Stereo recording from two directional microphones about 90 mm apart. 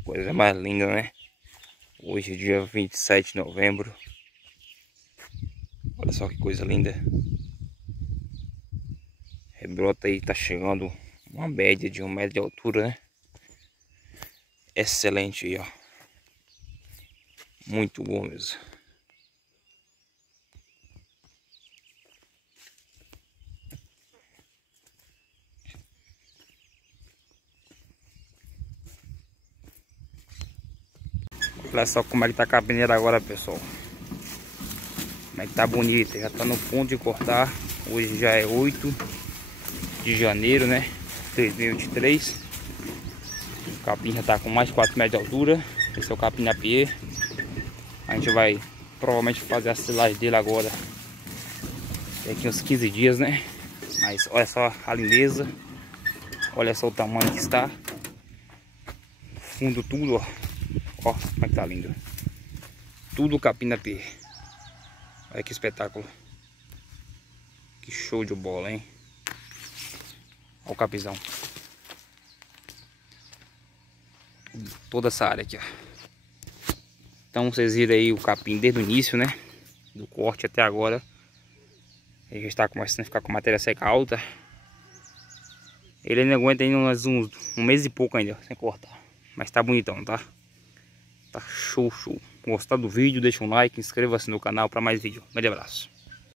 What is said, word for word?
Coisa mais linda, né? Hoje é dia vinte e sete de novembro. Olha só que coisa linda. Rebrota aí, tá chegando uma média de um metro de altura, né? Excelente aí, ó. Muito bom mesmo. Olha só como é que tá a capineira agora, pessoal. Como é que tá bonita. Já tá no ponto de cortar. Hoje já é oito de janeiro, né? dois mil e vinte e três. O capim já tá com mais de quatro metros de altura. Esse é o capim da Pie. A gente vai provavelmente fazer a silagem dele agora. Daqui uns quinze dias, né? Mas olha só a lindeza. Olha só o tamanho que está. Fundo tudo, ó. Ó, como é que tá lindo. Tudo capim da Pie. Olha que espetáculo. Que show de bola, hein? Olha o capizão. Toda essa área aqui, ó. Então vocês viram aí o capim desde o início, né? Do corte até agora. Ele já está começando a ficar com matéria seca alta. Ele ainda aguenta ainda uns, um mês e pouco ainda, sem cortar. Mas tá bonitão, tá? Tá show, show. Gostar do vídeo, deixa um like, inscreva-se no canal para mais vídeo. Um grande abraço.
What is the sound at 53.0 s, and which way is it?
Speech, 75° left (ahead or behind).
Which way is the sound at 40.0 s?
50° left (ahead or behind).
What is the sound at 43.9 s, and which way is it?
Speech, 50° left (ahead or behind).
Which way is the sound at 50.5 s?
45° left (ahead or behind).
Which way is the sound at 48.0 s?
40° left (ahead or behind).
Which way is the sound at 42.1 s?
55° left (ahead or behind).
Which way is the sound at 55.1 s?
40° left (ahead or behind).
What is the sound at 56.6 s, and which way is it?
Speech, 35° left (ahead or behind).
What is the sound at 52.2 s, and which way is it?
Speech, 40° left (ahead or behind).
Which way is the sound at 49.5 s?
60° left (ahead or behind).